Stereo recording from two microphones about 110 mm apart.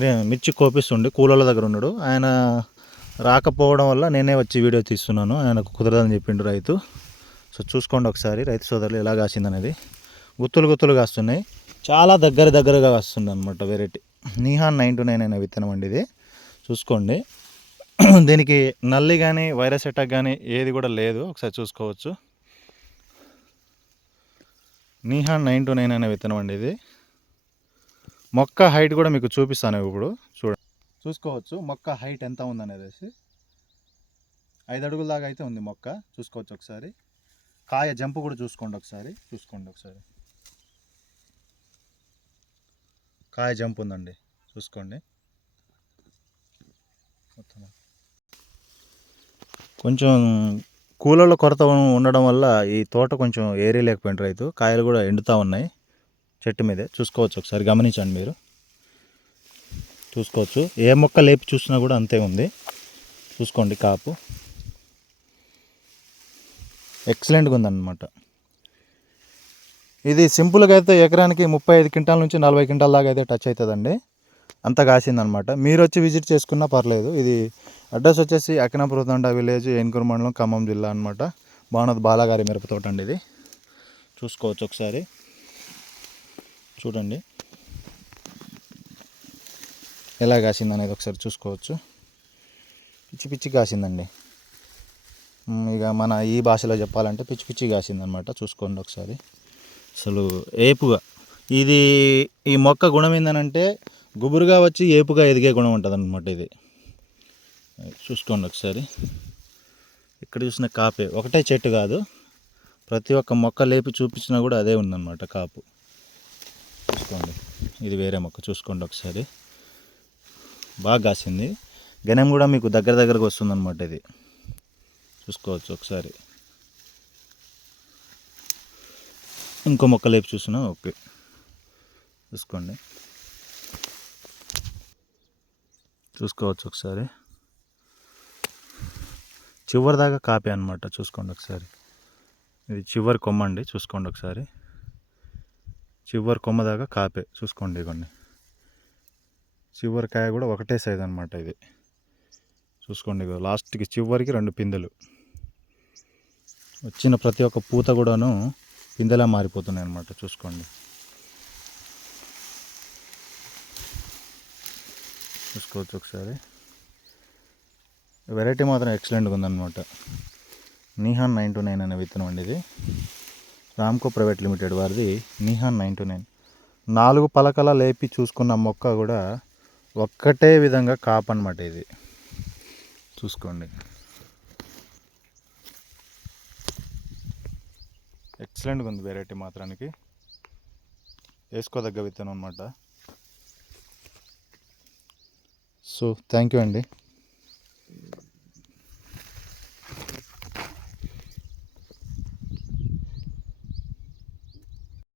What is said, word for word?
మిర్చి కోపిస్తుండే కూలోళ్ళ దగ్గర ఉన్నాడు. ఆయన రాకపోవడం వల్ల నేనే వచ్చి వీడియో తీస్తున్నాను. ఆయనకు కుదరదని చెప్పిండు రైతు. సో చూసుకోండి ఒకసారి రైతు సోదరులు ఎలా కాసింది అనేది. గుత్తులు గుత్తులు కాస్తున్నాయి, చాలా దగ్గర దగ్గరగా కాస్తుంది అనమాట. Variety Nihan nine two nine అయిన విత్తనం అండి ఇది. చూసుకోండి, దీనికి నల్లి కానీ వైరస్ అటాక్ కానీ ఏది కూడా లేదు. ఒకసారి చూసుకోవచ్చు. నిహాన్ నైన్ టూ నైన్ అనే విత్తనం అండి ఇది. మొక్క హైట్ కూడా మీకు చూపిస్తాను ఇప్పుడు. చూడ చూసుకోవచ్చు మొక్క హైట్ ఎంత ఉందనేసి. ఐదు అడుగుల దాకా అయితే ఉంది మొక్క. చూసుకోవచ్చు ఒకసారి. కాయ జంపు కూడా చూసుకోండి ఒకసారి. చూసుకోండి ఒకసారి, కాయ జంప్ ఉందండి. చూసుకోండి. మొత్తం కొంచెం కూలర్ల కొరత ఉండడం వల్ల ఈ తోట కొంచెం ఏరియా లేకపోయింది రైతు. కాయలు కూడా ఎండుతూ ఉన్నాయి చెట్టు మీదే. చూసుకోవచ్చు ఒకసారి, గమనించండి మీరు. చూసుకోవచ్చు, ఏ మొక్క లేపి చూసినా కూడా అంతే ఉంది. చూసుకోండి, కాపు ఎక్సలెంట్గా ఉందన్నమాట. ఇది సింపుల్గా అయితే ఎకరానికి ముప్పై ఐదు క్వింటాల నుంచి నలభై క్వింటాల దాకా అయితే టచ్ అవుతుందండి. అంత కాసిందనమాట. మీరు వచ్చి విజిట్ చేసుకున్నా పర్లేదు. ఇది అడ్రస్ వచ్చేసి అకినాపురతండ విలేజ్, ఏన్కూరు మండలం, ఖమ్మం జిల్లా అనమాట. బాగున్నది బాలాగారి మిరపతోట అండి ఇది. చూసుకోవచ్చు ఒకసారి, చూడండి ఎలా కాసింది అనేది ఒకసారి చూసుకోవచ్చు. పిచ్చి పిచ్చి కాసిందండి. ఇక మన ఈ భాషలో చెప్పాలంటే పిచ్చి పిచ్చి కాసిందనమాట. చూసుకోండి ఒకసారి. అసలు ఏపుగా ఇది ఈ మొక్క గుణం ఏంటనంటే గుబురుగా వచ్చి ఏపుగా ఎదిగే గుణం ఉంటుంది అనమాట ఇది. చూసుకోండి ఒకసారి. ఇక్కడ చూసిన కాపే, ఒకటే చెట్టు కాదు, ప్రతి ఒక్క మొక్క లేపి చూపించినా కూడా అదే ఉందన్నమాట కాపు. చూసుకోండి, ఇది వేరే మొక్క. చూసుకోండి ఒకసారి, బాగా కాసింది. గెనం కూడా మీకు దగ్గర దగ్గరకు వస్తుందన్నమాట ఇది. చూసుకోవచ్చు ఒకసారి. ఇంకో మొక్క లేపి చూసినా ఓకే. చూసుకోండి, చూసుకోవచ్చు ఒకసారి. చివరి దాకా కాపే అనమాట. చూసుకోండి ఒకసారి. ఇది చివరి కొమ్మ అండి. చూసుకోండి ఒకసారి. చివరి కొమ్మ దాకా కాపే. చూసుకోండి, కొన్ని చివరి కాయ కూడా ఒకటే సైజ్ అనమాట ఇది. చూసుకోండి, లాస్ట్కి చివరికి రెండు పిందెలు. వచ్చిన ప్రతి ఒక్క పూత కూడాను పిందెలా మారిపోతున్నాయి అనమాట. చూసుకోండి, చూసుకోవచ్చు ఒకసారి. వెరైటీ మాత్రం ఎక్సలెంట్గా ఉందన్నమాట. నిహాన్ నైన్ టూ నైన్ అనే విత్తనం అండి ఇది. రామ్కో ప్రైవేట్ లిమిటెడ్ వారిది నిహాన్ నైన్ టూ నైన్. నాలుగు పలకల లేపి చూసుకున్న మొక్క కూడా ఒక్కటే విధంగా కాపు అనమాట ఇది. చూసుకోండి, ఎక్సలెంట్గా ఉంది వెరైటీ మాత్రానికి. వేసుకోదగ్గ విత్తనం అనమాట. సో థ్యాంక్ యూ అండి.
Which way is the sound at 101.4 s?
50° left (ahead or behind).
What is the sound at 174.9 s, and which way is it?
Speech, 55° left (ahead or behind).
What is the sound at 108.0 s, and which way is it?
Speech, 90° left.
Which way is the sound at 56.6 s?
30° left (ahead or behind).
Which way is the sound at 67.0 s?
40° left (ahead or behind).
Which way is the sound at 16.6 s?
55° left (ahead or behind).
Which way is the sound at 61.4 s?
90° left.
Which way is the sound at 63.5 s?
90° left.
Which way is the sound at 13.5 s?
35° left (ahead or behind).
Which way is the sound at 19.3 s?
20° left (ahead or behind).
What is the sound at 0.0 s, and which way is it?
Speech, 50° left (ahead or behind).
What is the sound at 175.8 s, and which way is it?
Speech, 25° left (ahead or behind).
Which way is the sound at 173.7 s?
30° left (ahead or behind).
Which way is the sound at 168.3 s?
30° left (ahead or behind).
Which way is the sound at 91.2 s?
35° left (ahead or behind).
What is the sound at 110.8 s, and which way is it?
Speech, 60° left (ahead or behind).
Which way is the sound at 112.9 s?
40° left (ahead or behind).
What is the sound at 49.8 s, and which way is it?
Speech, 65° left (ahead or behind).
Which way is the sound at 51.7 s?
50° left (ahead or behind).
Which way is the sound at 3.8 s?
25° left (ahead or behind).